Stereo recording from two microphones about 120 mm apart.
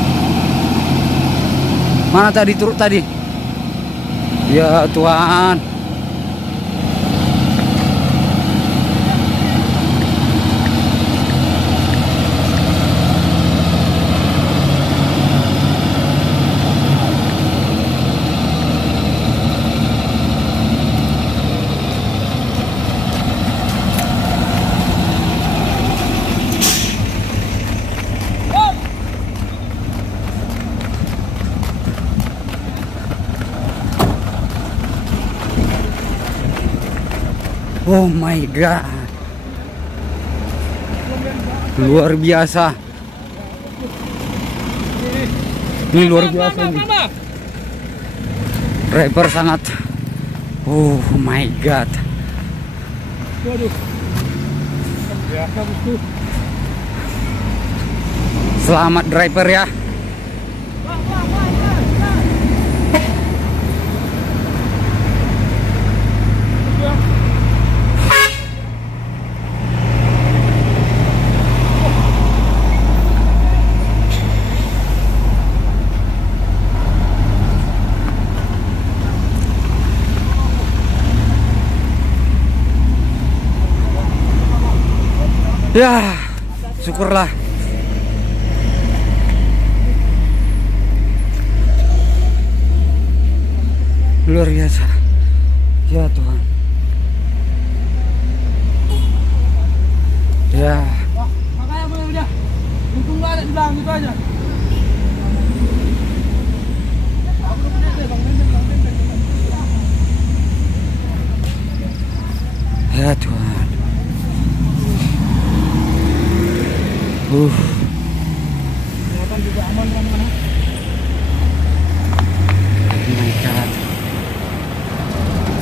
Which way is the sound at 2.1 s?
Centre (ahead or behind).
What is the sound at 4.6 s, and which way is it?
Speech, 5° right (ahead or behind).